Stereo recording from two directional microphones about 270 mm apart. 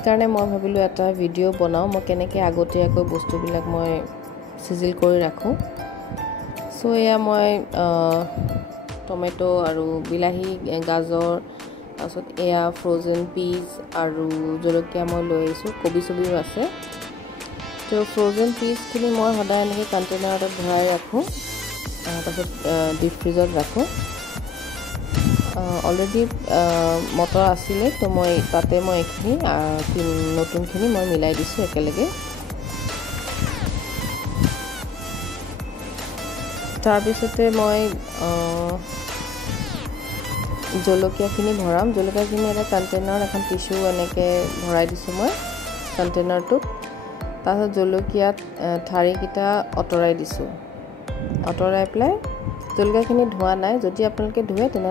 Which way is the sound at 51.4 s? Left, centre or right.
Centre.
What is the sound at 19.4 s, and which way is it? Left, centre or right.
Speech, centre.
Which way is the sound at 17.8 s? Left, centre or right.
Centre.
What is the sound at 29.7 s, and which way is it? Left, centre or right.
Speech, centre.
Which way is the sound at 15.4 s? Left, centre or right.
Centre.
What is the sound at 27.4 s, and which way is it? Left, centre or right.
Speech, centre.